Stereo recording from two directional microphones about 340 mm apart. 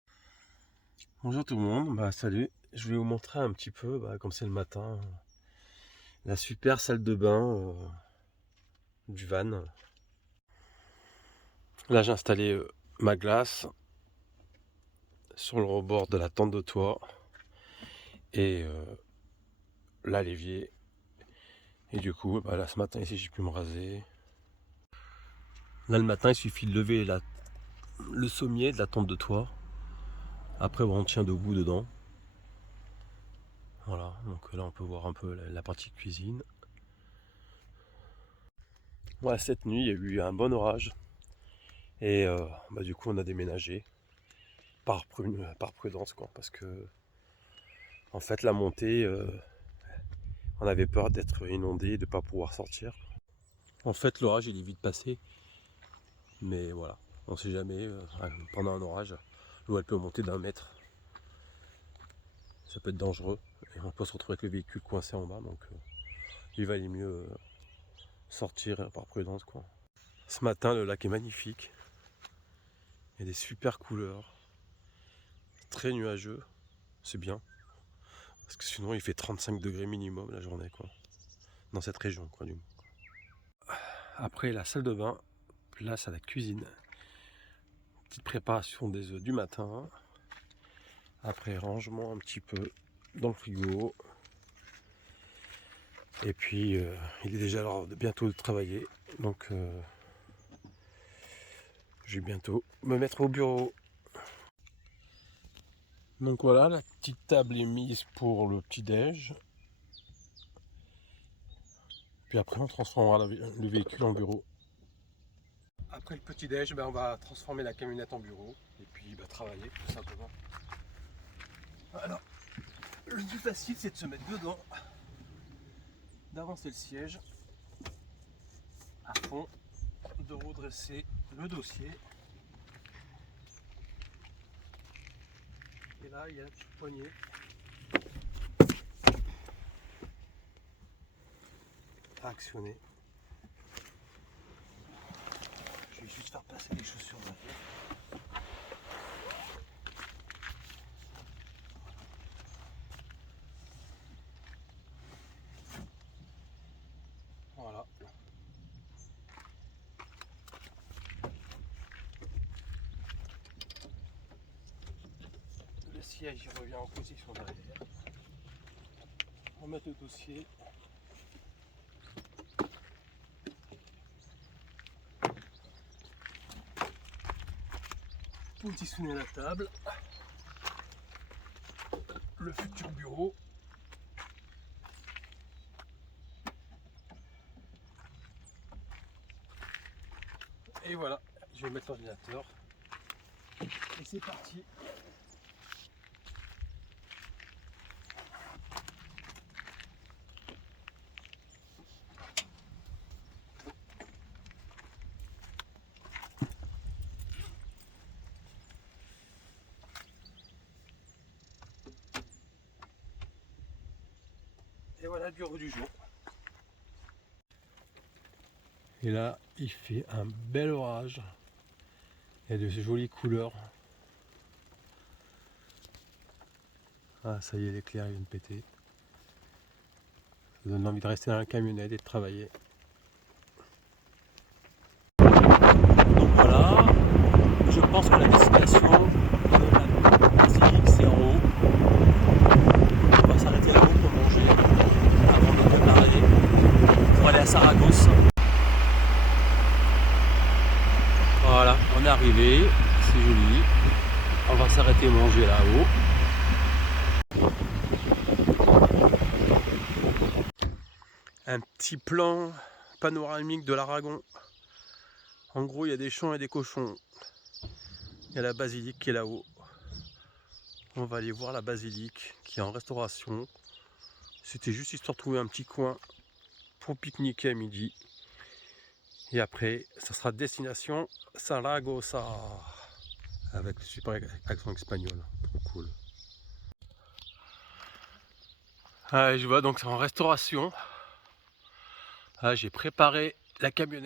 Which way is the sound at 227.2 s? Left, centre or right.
Centre.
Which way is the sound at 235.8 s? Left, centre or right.
Centre.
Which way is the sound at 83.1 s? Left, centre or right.
Centre.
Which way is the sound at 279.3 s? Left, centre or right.
Centre.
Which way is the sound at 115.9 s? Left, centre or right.
Centre.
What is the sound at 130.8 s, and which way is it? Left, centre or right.
Speech, centre.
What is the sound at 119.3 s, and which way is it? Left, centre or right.
Speech, centre.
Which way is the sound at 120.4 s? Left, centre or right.
Centre.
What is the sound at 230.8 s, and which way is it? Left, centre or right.
Speech, centre.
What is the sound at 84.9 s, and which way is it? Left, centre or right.
Speech, centre.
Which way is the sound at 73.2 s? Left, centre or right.
Centre.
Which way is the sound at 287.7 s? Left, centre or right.
Centre.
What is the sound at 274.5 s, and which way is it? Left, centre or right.
Speech, centre.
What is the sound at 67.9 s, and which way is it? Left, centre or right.
Speech, centre.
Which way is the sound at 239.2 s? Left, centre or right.
Centre.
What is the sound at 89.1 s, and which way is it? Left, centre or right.
Speech, centre.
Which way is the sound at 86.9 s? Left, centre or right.
Right.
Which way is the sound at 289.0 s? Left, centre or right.
Centre.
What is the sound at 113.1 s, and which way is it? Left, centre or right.
Speech, centre.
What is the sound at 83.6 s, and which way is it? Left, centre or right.
Gasp, centre.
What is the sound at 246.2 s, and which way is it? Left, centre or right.
Wind noise, centre.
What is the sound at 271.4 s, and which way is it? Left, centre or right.
Speech, centre.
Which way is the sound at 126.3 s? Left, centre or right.
Centre.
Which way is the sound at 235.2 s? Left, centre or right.
Centre.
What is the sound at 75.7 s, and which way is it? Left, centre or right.
Speech, centre.